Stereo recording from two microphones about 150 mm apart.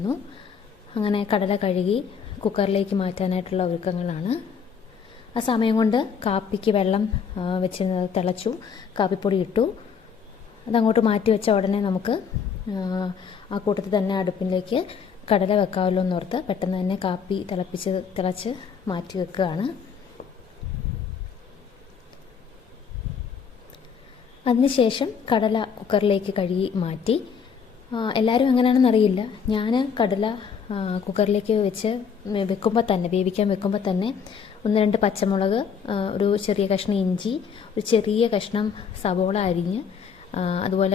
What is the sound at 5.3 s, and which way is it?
A woman's voice, 35° left (ahead or behind).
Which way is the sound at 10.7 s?
40° left (ahead or behind).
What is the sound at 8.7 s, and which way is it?
A woman's voice, 30° left (ahead or behind).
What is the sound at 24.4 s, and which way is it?
A woman's voice, 35° left (ahead or behind).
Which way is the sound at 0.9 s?
35° left (ahead or behind).